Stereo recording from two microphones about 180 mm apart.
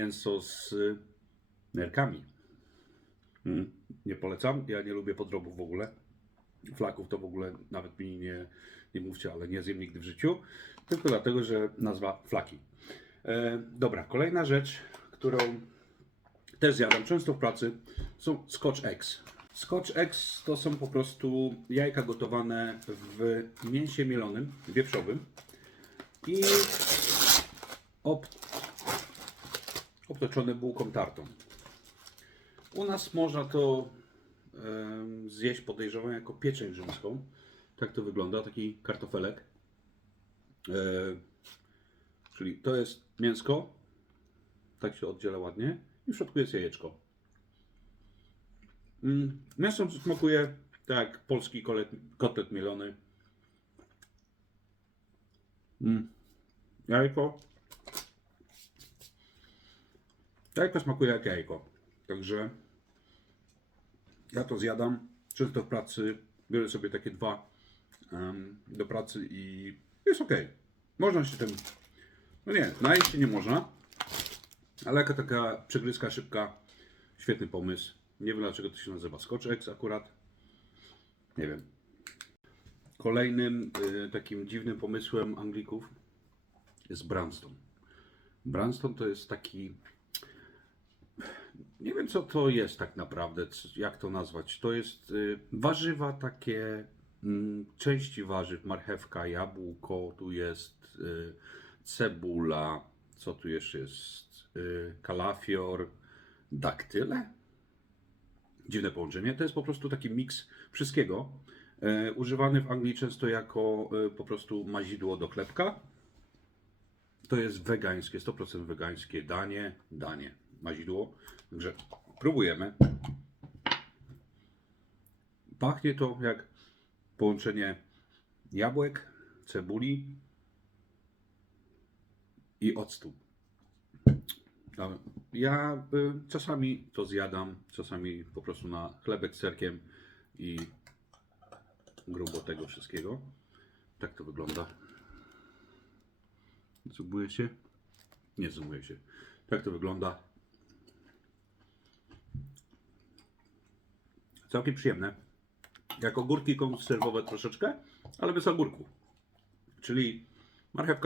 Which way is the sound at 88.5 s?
15° right (ahead or behind).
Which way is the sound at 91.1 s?
15° right (ahead or behind).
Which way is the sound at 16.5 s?
15° right (ahead or behind).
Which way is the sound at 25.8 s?
20° right (ahead or behind).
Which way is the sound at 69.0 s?
15° right (ahead or behind).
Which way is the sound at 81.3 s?
10° right (ahead or behind).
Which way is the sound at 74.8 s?
15° right (ahead or behind).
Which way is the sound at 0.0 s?
15° right (ahead or behind).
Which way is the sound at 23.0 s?
15° right (ahead or behind).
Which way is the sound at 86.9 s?
15° right (ahead or behind).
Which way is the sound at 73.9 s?
25° right (ahead or behind).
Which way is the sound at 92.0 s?
15° right (ahead or behind).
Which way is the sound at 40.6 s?
20° right (ahead or behind).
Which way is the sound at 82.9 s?
15° right (ahead or behind).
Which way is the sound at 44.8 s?
15° right (ahead or behind).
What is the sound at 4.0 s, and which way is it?
Speech, 10° right (ahead or behind).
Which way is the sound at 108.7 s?
15° right (ahead or behind).